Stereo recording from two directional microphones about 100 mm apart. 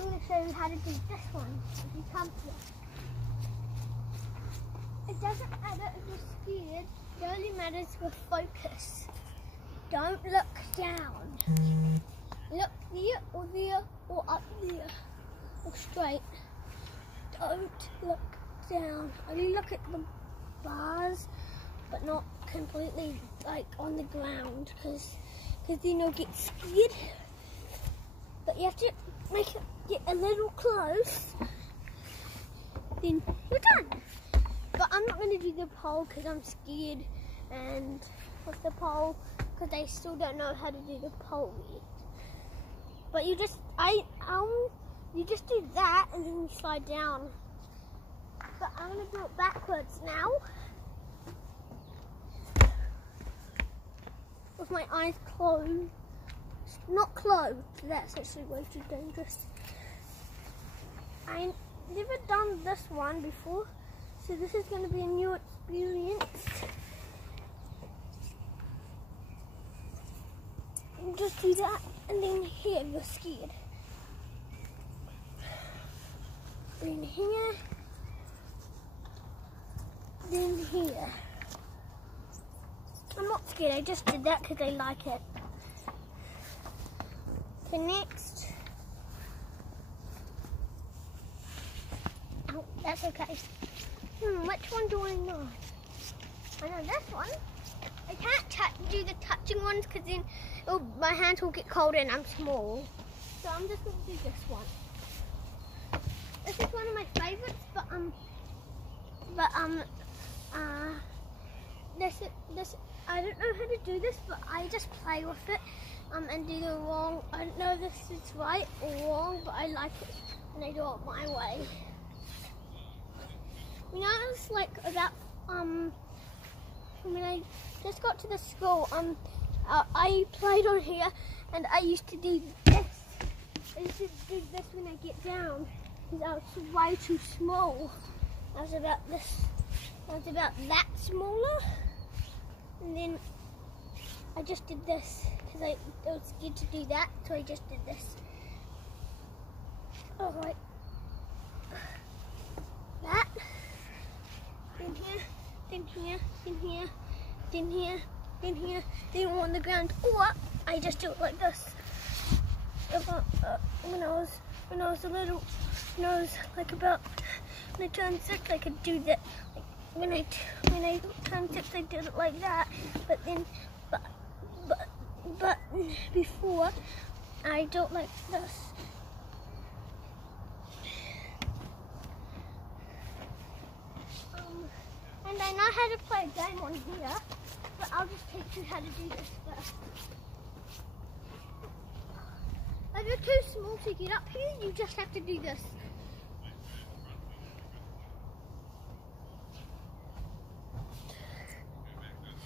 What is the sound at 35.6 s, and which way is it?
A child's voice, 20° left (ahead or behind).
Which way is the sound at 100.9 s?
35° left (ahead or behind).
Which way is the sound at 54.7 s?
40° left (ahead or behind).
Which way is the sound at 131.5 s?
35° left (ahead or behind).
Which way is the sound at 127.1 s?
35° left (ahead or behind).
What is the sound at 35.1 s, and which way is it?
Speech, 35° left (ahead or behind).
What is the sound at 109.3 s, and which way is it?
Speech, 15° left (ahead or behind).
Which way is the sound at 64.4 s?
25° left (ahead or behind).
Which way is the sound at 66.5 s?
Centre (ahead or behind).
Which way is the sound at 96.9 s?
15° right (ahead or behind).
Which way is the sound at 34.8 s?
40° left (ahead or behind).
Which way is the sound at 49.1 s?
10° left (ahead or behind).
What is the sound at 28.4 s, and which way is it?
Speech, 90° left.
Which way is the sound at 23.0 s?
60° left (ahead or behind).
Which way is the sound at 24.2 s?
55° left (ahead or behind).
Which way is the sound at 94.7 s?
10° right (ahead or behind).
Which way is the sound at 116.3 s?
40° left (ahead or behind).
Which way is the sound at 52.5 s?
80° right.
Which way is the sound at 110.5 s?
10° left (ahead or behind).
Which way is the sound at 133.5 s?
90° right.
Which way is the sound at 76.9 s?
40° left (ahead or behind).